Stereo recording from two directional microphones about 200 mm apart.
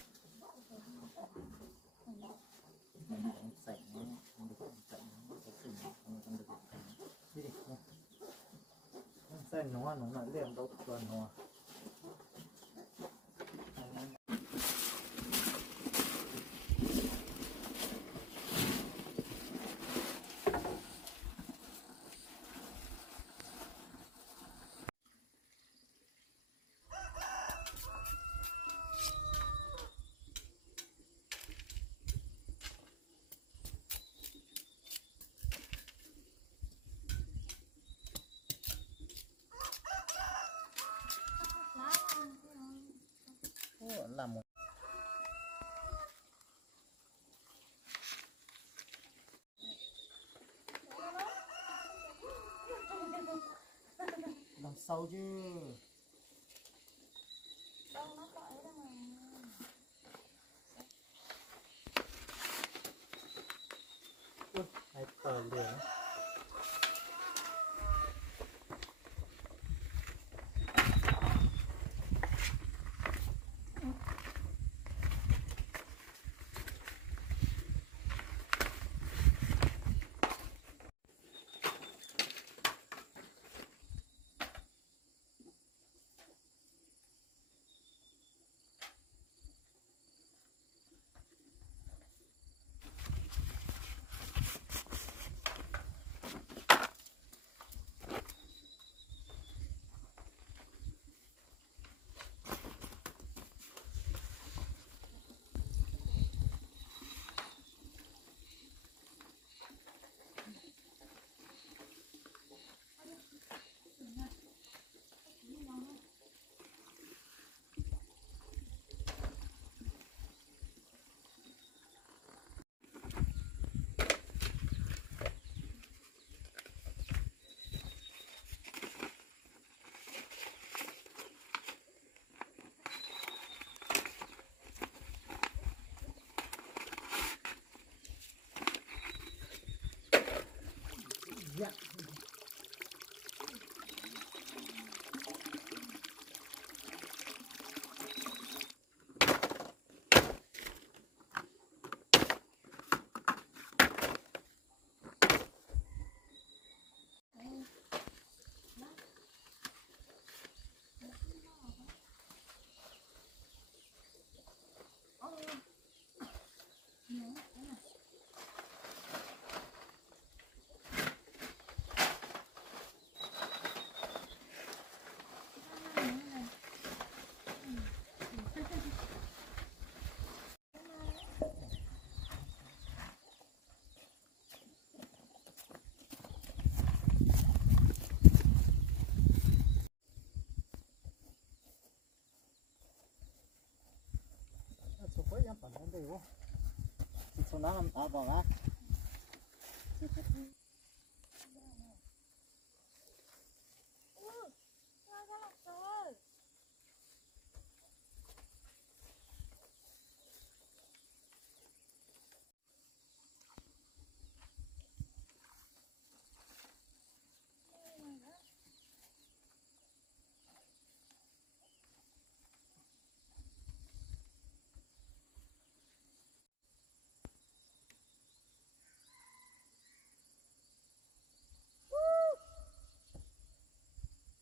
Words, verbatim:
มันใส่เนี่ยมันดูใส่เนี่ยมันขึ้นมันต้องดูใส่นี่ดิมันใส่หนูหนูน่ะเลี้ยงตัวตัวหนูlàm một làm sâu chứ đâu nó có ấy đâu mà ui này tờ liền dạ yang pandang deh, wo. Itu nama apa lah?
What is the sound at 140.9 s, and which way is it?
Water, centre (ahead or behind).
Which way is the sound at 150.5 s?
40° right (ahead or behind).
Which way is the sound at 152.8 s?
15° left (ahead or behind).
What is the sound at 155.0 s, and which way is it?
Door, 10° left (ahead or behind).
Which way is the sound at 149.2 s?
10° left (ahead or behind).